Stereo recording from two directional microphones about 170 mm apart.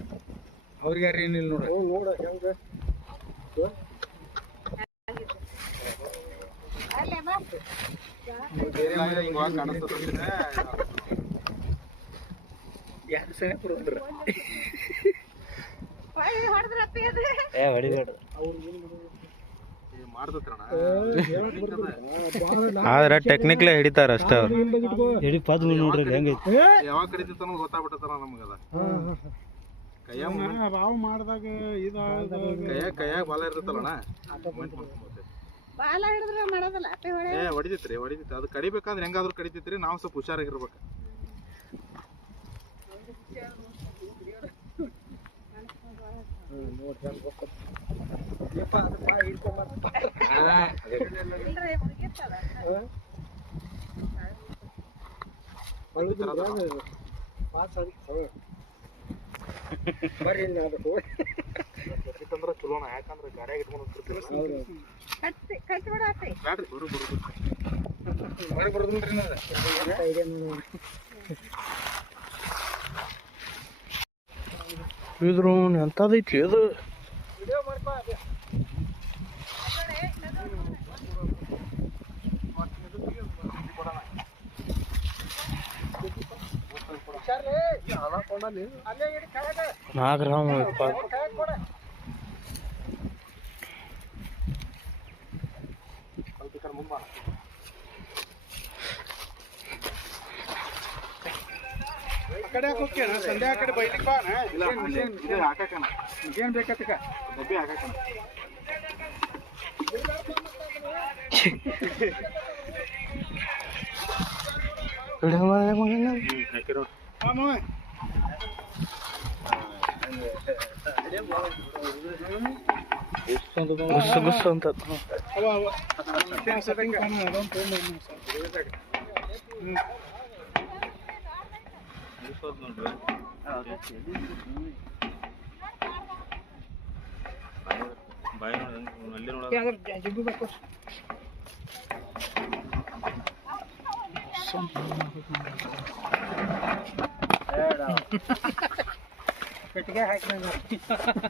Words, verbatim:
ಅವ್ರಿಗೆ ಏನಿಲ್ಲ ನೋಡ ನೋಡ ಹೆಂಗ ಯಾರು ಸಣ್ಣ ಕೊಡ್ರ ಏ ಹೊಡಿಬೇಡ್ರಿ ಆದ್ರೆ ಟೆಕ್ನಿಕ್ಲೇ ಹಿಡಿತಾರ ಅಷ್ಟೇ ಅವ್ರು ಹಿಡಿ ಪದ್ ನೋಡ್ರಿ ಹೆಂಗೈತಿ ಯಾವಾಗ ಕಡಿತಿರ್ತಾನ ಗೊತ್ತಾಗ್ಬಿಟ್ಟತಾರ ನಮಗದ ಕೈಯಾಗ ಬಾವು ಮಾಡಿದಾಗ ಕೈಯಾಗ ಕೈಯಾಗ ಬಾಲ ಇರ್ತೈತಲ್ಲಣ್ಣ ಬಾಲ ಹಿಡಿದ್ರೆ ಮಾಡೋದಲ್ಲ ಏ ಹೊಡಿತೈತ್ರಿ ಹೊಡಿತೈತಿ ಅದು ಕಡಿಬೇಕಂದ್ರೆ ಹೆಂಗಾದ್ರೂ ಕಡಿತೈತ್ರಿ ನಾವು ಸ್ವಲ್ಪ ಹುಷಾರಾಗಿರ್ಬೇಕು ಚಲೋಣ ಯಾಕಂದ್ರೆ ಗಾಡಿಯಾಗ ಇಟ್ಕೊಂಡು ಇದ್ರು ಎಂತದೈತಿ ಅದು ನಾಗರಾಮ ಕಡೆ ಹೋಗ್ಯಾನ ಸಂಧ್ಯಾ ಕಡೆ ಬೈಲಿಕ್ಕೆ ಬಾ ಇಲ್ಲ ಇದು ಹಾಕಕನ ಏನು ಬೇಕತ್ತಕ ಡಬ್ಬಿ ಹಾಕಕನ ವಿಡಿಯೋ ಮಾಡಕ್ಕೆ ಹೋಗಿಲ್ಲ ಹಾಕಿರೋ ಹಾ ಮೋ ಗುಸ್ಸು ಗುಸ್ಸು ಅಂತ ಅವ ಅವ ಸೆಟ್ಟಿಂಗ್ ಅದೊಂದು ತೊಗೊಂಡು ಹ್ಞೂ ನೋಡ್ರಿ ಬಾಯಿ ನೋಡಿ ಅಲ್ಲಿ ನೋಡ ಕಟ್ಟಿಗೆ ಹಾಕಿ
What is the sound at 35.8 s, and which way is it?
Speech, 65° right (ahead or behind).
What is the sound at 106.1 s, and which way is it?
Speech, 60° left (ahead or behind).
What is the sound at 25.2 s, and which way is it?
Speech, 55° left (ahead or behind).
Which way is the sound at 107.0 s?
55° left (ahead or behind).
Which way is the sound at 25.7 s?
40° left (ahead or behind).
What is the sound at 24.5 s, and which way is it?
Speech, 90° left.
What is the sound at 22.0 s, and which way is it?
Boat, 55° left (ahead or behind).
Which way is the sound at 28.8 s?
70° left (ahead or behind).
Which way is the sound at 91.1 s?
25° left (ahead or behind).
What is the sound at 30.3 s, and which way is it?
Speech, 75° left (ahead or behind).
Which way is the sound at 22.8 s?
15° left (ahead or behind).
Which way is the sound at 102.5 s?
70° left (ahead or behind).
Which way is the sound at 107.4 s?
40° left (ahead or behind).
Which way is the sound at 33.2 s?
10° left (ahead or behind).